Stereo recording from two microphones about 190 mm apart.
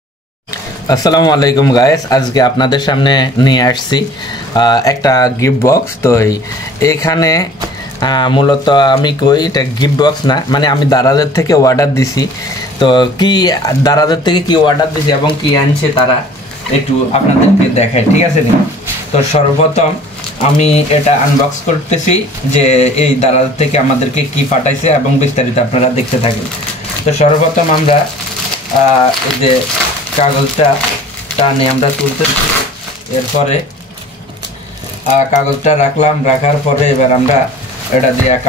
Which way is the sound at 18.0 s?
35° left (ahead or behind).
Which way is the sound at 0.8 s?
20° left (ahead or behind).